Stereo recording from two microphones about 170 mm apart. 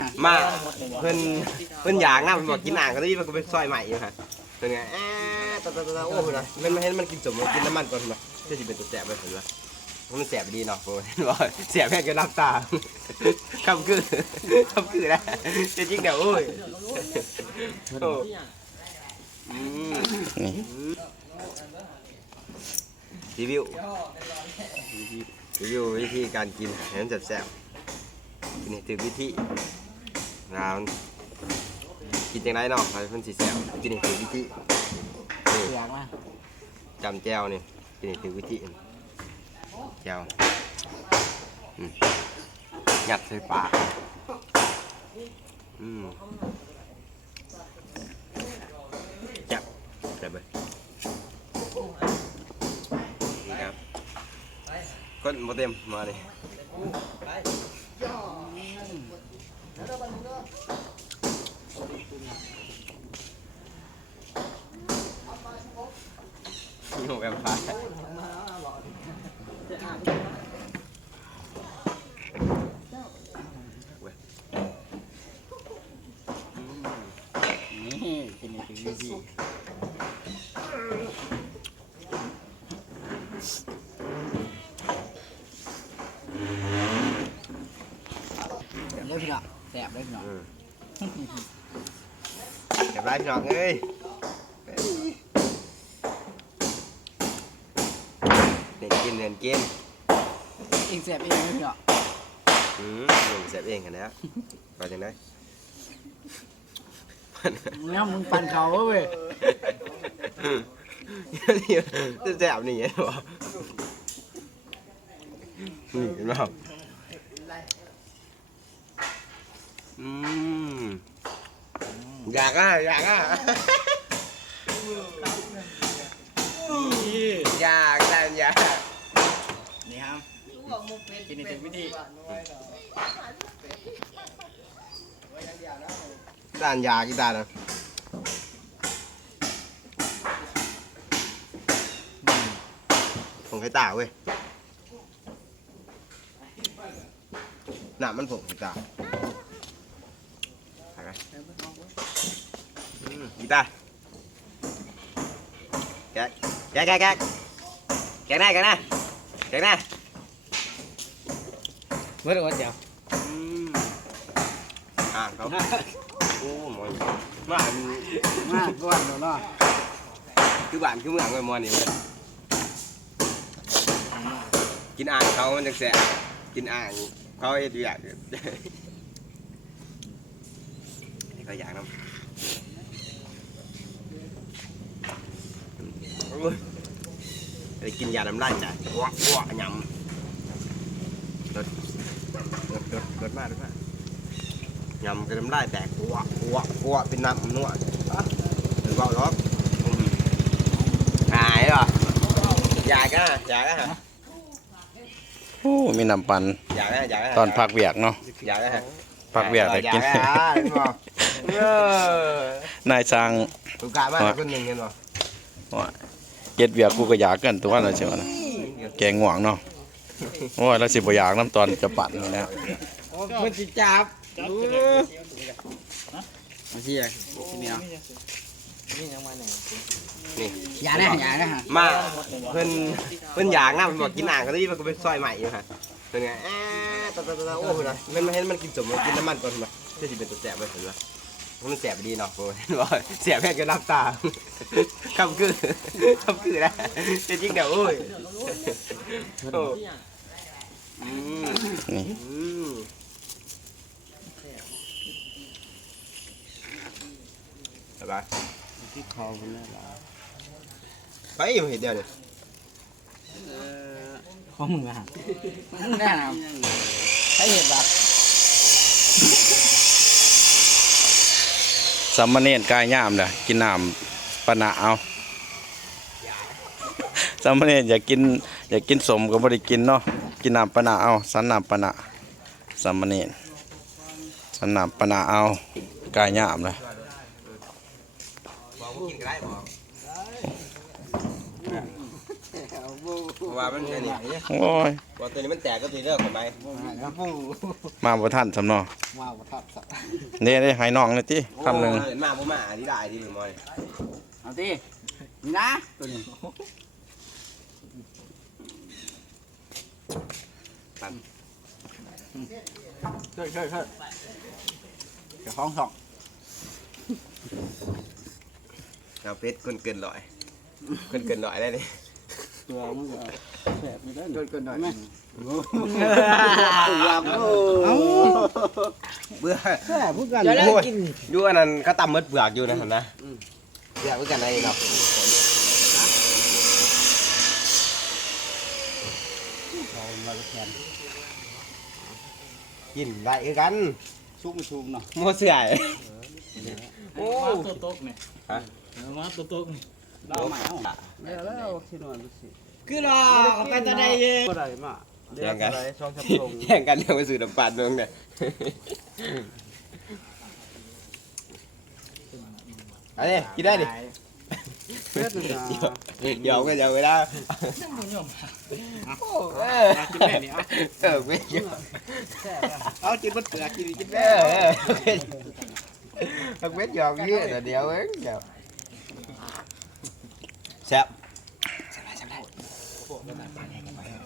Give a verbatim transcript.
มาเพิ่นเพิ่นอยากน้ำบอกกินอ่างก็ได้มันก็เป็นซอยใหม่อยู่ฮะเป็นไงอ้าตาตาตาโอ้โหนะมันไม่ให้มันกินสมมันกินน้ำมันก่อนมาเพื่อจะเป็นตัวแสบไปเห็นไหมมันแสบดีเนาะผมบอกแสบแค่จะรับตาคำคือคำคือนะจริงๆเดี๋ยวโอ้ยรีวิวรีวิววิธีการกินให้มันแสบๆกินให้ถึงวิธีงานกินจังไรเนาะให้มันสีแสบกินให้ถึงวิธีจำแจ่วนี่กินให้ถึงวิธีแจ่วยัดใส่ปากอืมจับจับไปนี่ครับก้นโมเต็มมาดิโยกแอมพายนี่กินในทีวีเลยพี่น้องแสบเลยพี่น้องแสบไรพี่น้องเอ้ยเด่นกินเด่นกินเองแสบเองพี่น้องอืมเองแสบเองกันแล้วไปจังไดเนี่ยมึงปั่นเขาเว้ยจะแสบนี่ไงวะนี่เห็นไหมอืมอยากอ่ะอยากอ่ะอยากแต่อยากนี่ครับกินในถึงวิธีด้านยากี่ด้านนะผงไข่ตาเว้ยหนามันผงไข่ตากีตาร์แกะแกะแกะแกะแกะหน้าแกะหน้าแกะหน้าเมื่อไหร่วันเดียวอ่างเขาโอ้หมอนบ้านมากกว่าเนาะคือบ้านคือเมืองเลยมอนนี่เลยกินอ่างเขามันจะแสบกินอ่างเขาเยอะอย่างนี่เขาอยากน้ำไปกินยาน้ำลายจ้ะว้าวว้าวยำรสรสรสรสมากรสมากยำกับน้ำลายแตกว้าวว้าวว้าวเป็นน้ำนัวหรือเปล่าหรอกหายเหรออยากอ่ะอยากอ่ะ โอ้มีน้ำปั่นอยากได้อยากได้ตอนพักเวียกเนาะอยากได้พักเวียกได้กินนายช่างตุกกะบ้านคนหนึ่งเนาะว่าเย็ดเวียกกูก็อยากกันตัวนั้นใช่ไหมแกงหวงเนาะโอ้ยแล้วสิบอยากน้ำตอนจะปั่นนี่นะมันสิจับมาที่ไหนนี่นี่ยังมาไหนนี่อยากได้อยากได้ฮะมาเพิ่นเพิ่นอยากนะมันบอกกินอ่างก็ได้มันก็เป็นซอยใหม่อยู่ฮะเป็นไงอ้าตาตาตาโอ้โหนะมันมันเห็นมันกินสมมันกินน้ำมันก่อนมาจะสิเป็นตัวแสบไปเห็นไหมมันแสบดีเนาะโอ้ยบอกแสบแค่กระดับตาคำคือคำคือนะจะจริงแต่โอ้ยนี่ไปไปที่คอมันน่ารักไปอยู่เห็นเดียวเลยข้อมืออ่ะแน่นอนใช่เห็นปะสัมมาเนรกายย่ามเลยกินน้ำปนะเอาสัมมาเนรอยากกินอยากกินสมก็ไม่ได้กินเนาะกินน้ำปนะเอาสันน้ำปนะสัมมาเนรสันน้ำปนะเอากายย่ามเลยว่ามันเป็นอย่างนี้โอ้ยว่าตัวนี้มันแตกก็ตีเลิกกันไปมาบ่ทันสำนอมาบ่ทันเนี่ยได้หายน้องเลยที่คำหนึ่งเห็นมาบ่มาที่ได้ที่หนึ่งมอยเอาที่นี่นะตัวนี้ตันเฮ้ยเฮ้ยเฮ้ยจะฟ้องสองเราเพชรเกินเกินลอยเกินเกินลอยได้เลยตัวมันก็แสบไม่ได้เกินเกินหน่อยไหมเบื่อแสบพูดกันดูอันนั้นเขาตำมัดเปลือกอยู่นะเห็นไหมเปลือกพูดกันอะไรเนาะกินได้กันชุ่มชุ่มเนาะโม่เสียโอ้ตัวโต๊ะเนี่ยฮะมาตัวโต๊ะเราใหม่เอาแล้วที่นอนดูสิคือรอไปตอนไหนเองก็ได้มาแย่งกันแย่งกันเรื่องไปสื่อดำปาดเมืองเนี่ยอะไรกินได้ดิเดี๋ยวก็เดี๋ยวไปได้เออกินแม่เนี่ยเออไม่กินเอากินมันเปลือกกินกินแม่ทำเม็ดหยอกเยอะแต่เดี๋ยวเองเดี๋ยวแซ่บ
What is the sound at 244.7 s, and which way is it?
Speech, 20° right (ahead or behind).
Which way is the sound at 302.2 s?
40° right (ahead or behind).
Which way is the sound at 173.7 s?
10° right (ahead or behind).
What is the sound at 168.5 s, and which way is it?
Speech, 10° left (ahead or behind).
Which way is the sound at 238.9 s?
20° left (ahead or behind).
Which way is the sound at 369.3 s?
35° left (ahead or behind).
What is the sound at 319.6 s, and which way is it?
Speech, 5° left (ahead or behind).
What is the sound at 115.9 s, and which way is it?
Speech, centre (ahead or behind).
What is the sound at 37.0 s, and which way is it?
Speech, centre (ahead or behind).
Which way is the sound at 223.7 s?
75° left (ahead or behind).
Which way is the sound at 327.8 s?
55° left (ahead or behind).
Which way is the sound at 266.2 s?
40° left (ahead or behind).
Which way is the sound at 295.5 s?
20° right (ahead or behind).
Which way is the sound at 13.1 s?
15° right (ahead or behind).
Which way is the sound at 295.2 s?
40° right (ahead or behind).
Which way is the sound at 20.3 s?
Centre (ahead or behind).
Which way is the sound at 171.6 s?
15° left (ahead or behind).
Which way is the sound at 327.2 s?
20° left (ahead or behind).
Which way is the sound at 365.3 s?
40° left (ahead or behind).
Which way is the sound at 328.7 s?
Centre (ahead or behind).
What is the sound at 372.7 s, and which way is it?
Speech, 15° left (ahead or behind).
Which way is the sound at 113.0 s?
Centre (ahead or behind).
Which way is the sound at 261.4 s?
30° right (ahead or behind).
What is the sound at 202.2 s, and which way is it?
Vehicle, 30° left (ahead or behind).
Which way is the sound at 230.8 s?
65° left (ahead or behind).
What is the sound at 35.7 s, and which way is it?
Speech, 30° left (ahead or behind).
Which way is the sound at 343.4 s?
40° left (ahead or behind).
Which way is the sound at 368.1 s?
55° left (ahead or behind).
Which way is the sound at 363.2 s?
40° left (ahead or behind).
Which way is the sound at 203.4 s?
90° right.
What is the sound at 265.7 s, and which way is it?
Speech, 65° left (ahead or behind).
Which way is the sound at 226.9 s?
75° left (ahead or behind).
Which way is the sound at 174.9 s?
5° left (ahead or behind).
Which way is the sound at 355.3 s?
40° left (ahead or behind).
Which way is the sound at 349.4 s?
40° left (ahead or behind).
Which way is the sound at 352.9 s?
60° left (ahead or behind).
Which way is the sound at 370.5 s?
60° left (ahead or behind).